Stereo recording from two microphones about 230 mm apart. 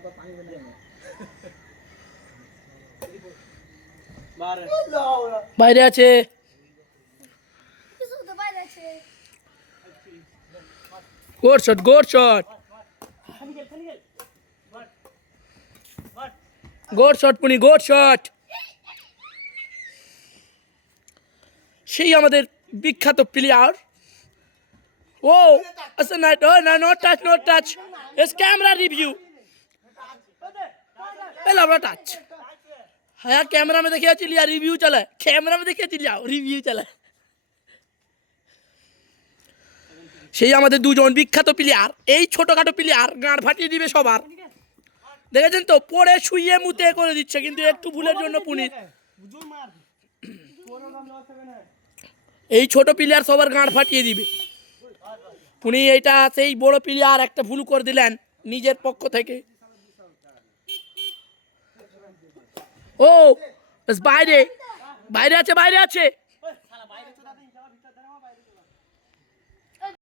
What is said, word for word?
বাইরে আছে গোড shot গোড shot গোড shot পুনি গোড শট সেই আমাদের বিখ্যাত প্লেয়ার ও আচ্ছা না না no touch no touch S camera review पहला बड़ा टच हाँ कैमरा में देखिए चलिए रिव्यू चला है कैमरा में देखिए चलिए रिव्यू चला है সেই আমাদের দুজন বিখ্যাত প্লেয়ার এই ছোটখাটো প্লেয়ার গাঁড় ফাটিয়ে দিবে সবার দেখেছেন তো পড়ে শুইয়ে মুতে করে দিচ্ছে কিন্তু একটু ভুলের জন্য পুনির এই ছোট প্লেয়ার সবার গাঁড় ফাটিয়ে দিবে পুনি এইটা সেই বড় প্লেয়ার একটা ভুল করে দিলেন নিজের পক্ষ থেকে ও বস বাইরে বাইরে আছে বাইরে আছে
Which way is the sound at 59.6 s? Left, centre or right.
Right.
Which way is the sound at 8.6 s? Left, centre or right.
Left.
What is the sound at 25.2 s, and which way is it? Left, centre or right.
A man's voice, left.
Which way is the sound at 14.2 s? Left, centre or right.
Centre.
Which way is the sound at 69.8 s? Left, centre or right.
Centre.